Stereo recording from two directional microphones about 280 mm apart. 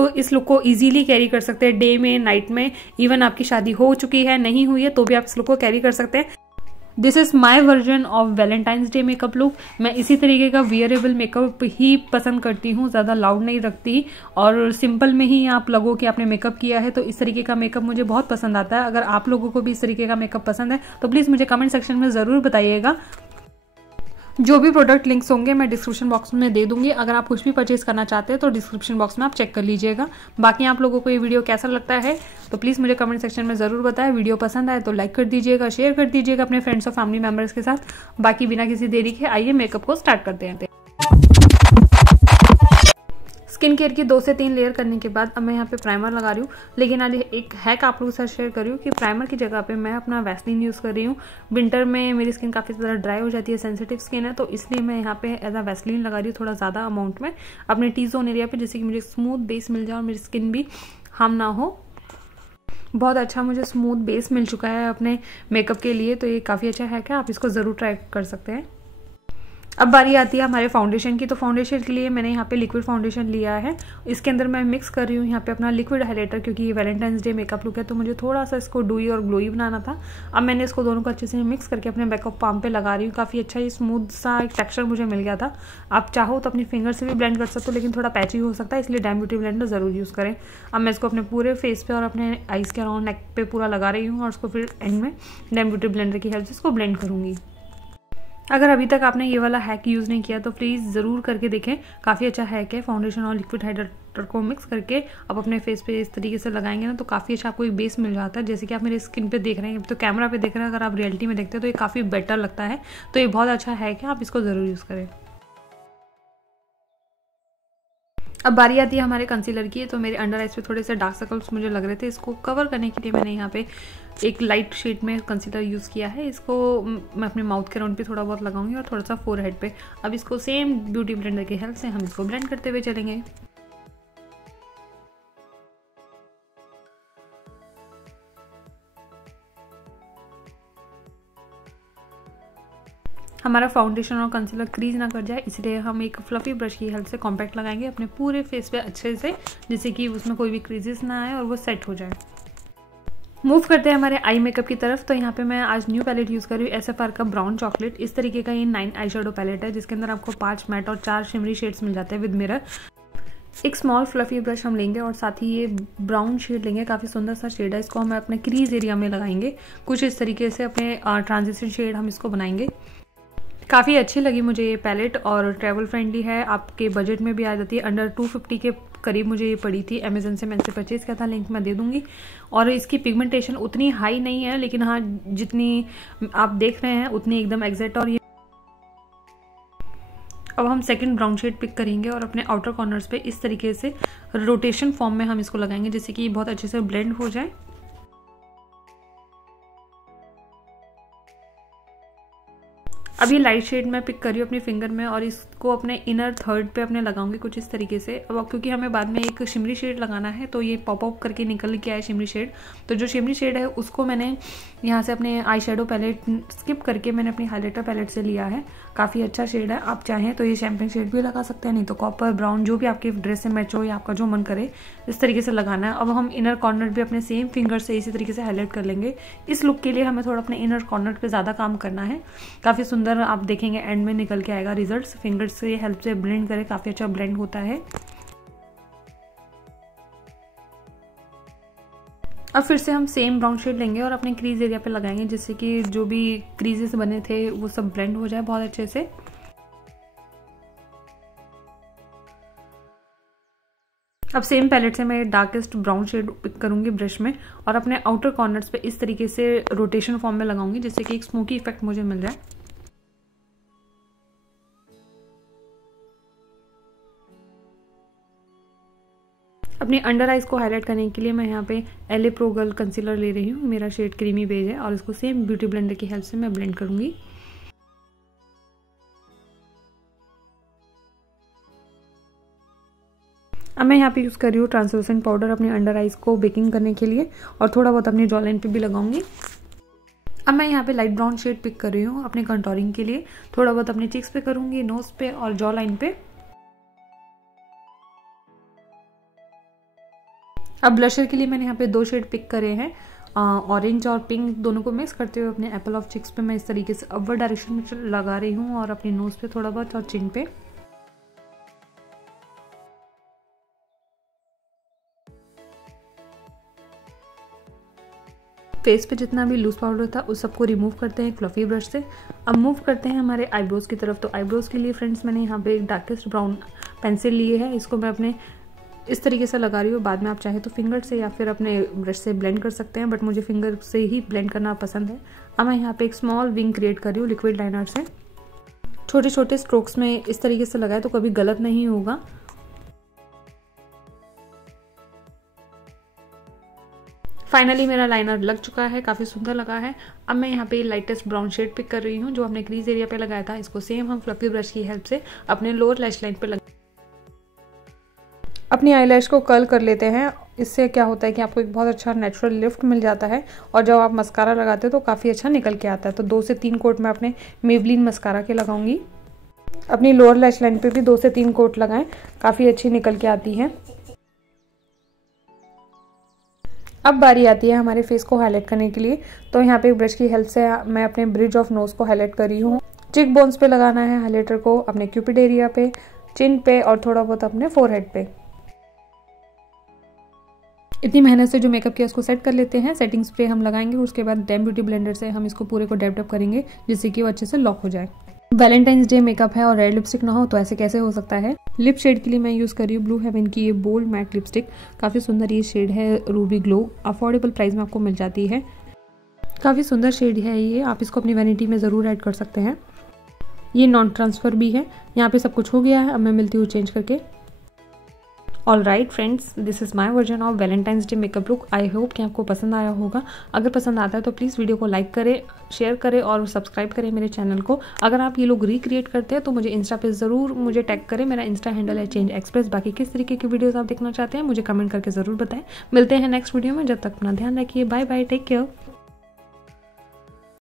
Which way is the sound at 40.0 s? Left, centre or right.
Centre.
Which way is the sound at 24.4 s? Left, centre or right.
Centre.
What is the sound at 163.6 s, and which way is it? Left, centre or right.
Speech, centre.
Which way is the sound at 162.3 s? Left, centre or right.
Centre.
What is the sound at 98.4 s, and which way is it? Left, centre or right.
A woman's voice, centre.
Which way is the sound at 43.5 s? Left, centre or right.
Centre.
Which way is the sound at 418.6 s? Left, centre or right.
Centre.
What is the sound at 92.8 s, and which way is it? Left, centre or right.
A woman's voice, centre.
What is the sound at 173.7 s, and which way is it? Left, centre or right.
Speech, centre.